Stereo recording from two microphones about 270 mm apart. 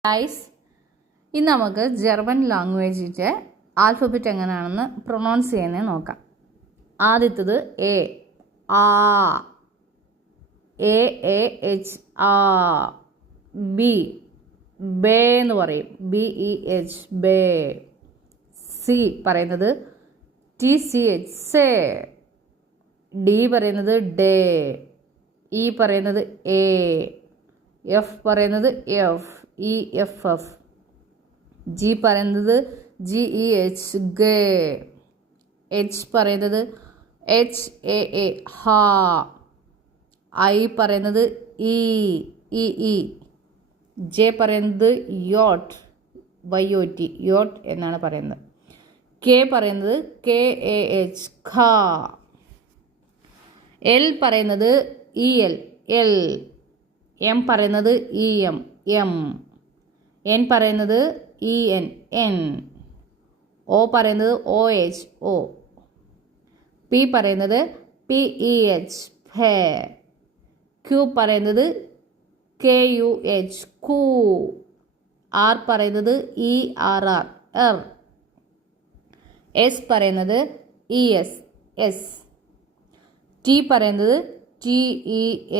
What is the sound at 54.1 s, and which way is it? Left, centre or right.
A woman's voice, centre.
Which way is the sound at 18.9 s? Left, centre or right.
Centre.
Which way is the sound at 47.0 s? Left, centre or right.
Centre.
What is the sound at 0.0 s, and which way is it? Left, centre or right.
Speech, centre.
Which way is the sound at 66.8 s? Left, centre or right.
Centre.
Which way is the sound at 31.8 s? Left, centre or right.
Centre.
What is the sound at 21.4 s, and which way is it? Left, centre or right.
A woman's voice, centre.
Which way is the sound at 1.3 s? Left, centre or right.
Centre.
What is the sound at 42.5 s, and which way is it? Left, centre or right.
Speech, centre.